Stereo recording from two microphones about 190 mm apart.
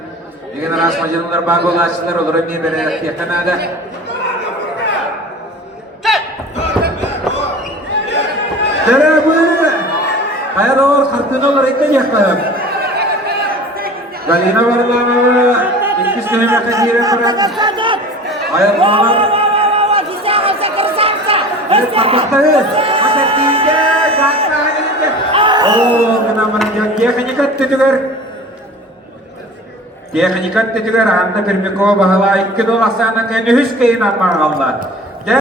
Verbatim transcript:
Dengan ras macam mana bagus lah setelah orang ni benar dia kena ada. Terus, kalau kartu nomor itu ya kan. Kali ini berlama ikut dengan kehadiran berat. Ayat nomor. Pakatnya, masa tiga, jatah ini. Oh, kena menang dia hanya kat juga. Dia hanya kat juga. Anda firman kau bahawa ikut doa sana kau nuhus kena Allah.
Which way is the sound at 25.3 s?
25° right (ahead or behind).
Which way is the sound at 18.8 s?
30° right (ahead or behind).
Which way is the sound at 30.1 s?
Centre (ahead or behind).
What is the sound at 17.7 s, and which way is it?
Chatter, 25° right (ahead or behind).